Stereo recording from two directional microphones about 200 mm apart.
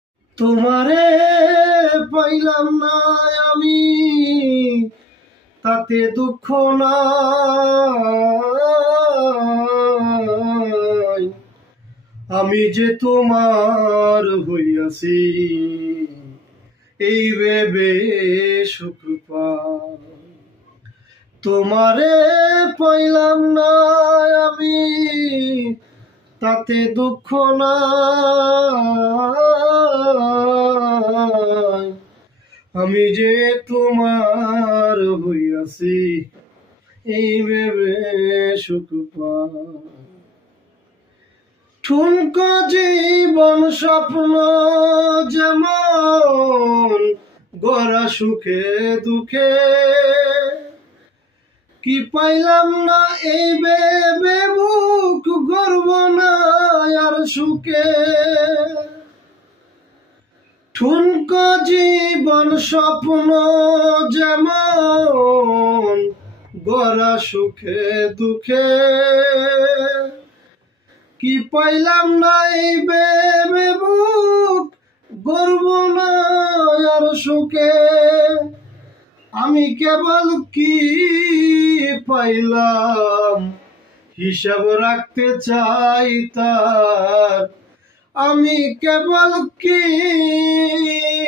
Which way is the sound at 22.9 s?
15° right (ahead or behind).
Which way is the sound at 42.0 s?
25° right (ahead or behind).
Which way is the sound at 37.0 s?
20° right (ahead or behind).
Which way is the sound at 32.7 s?
20° right (ahead or behind).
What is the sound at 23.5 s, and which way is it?
Female singing, 15° right (ahead or behind).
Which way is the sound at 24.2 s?
15° right (ahead or behind).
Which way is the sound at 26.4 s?
20° right (ahead or behind).